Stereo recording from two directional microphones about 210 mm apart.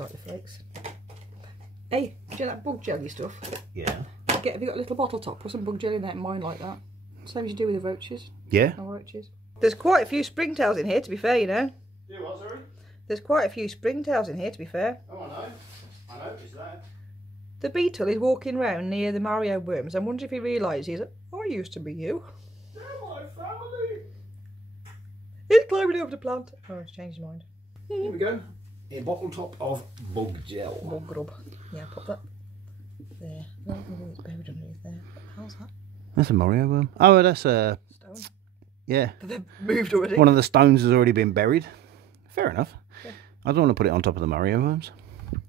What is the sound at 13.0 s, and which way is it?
Speech, centre (ahead or behind).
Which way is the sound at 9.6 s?
Centre (ahead or behind).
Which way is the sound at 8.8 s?
15° right (ahead or behind).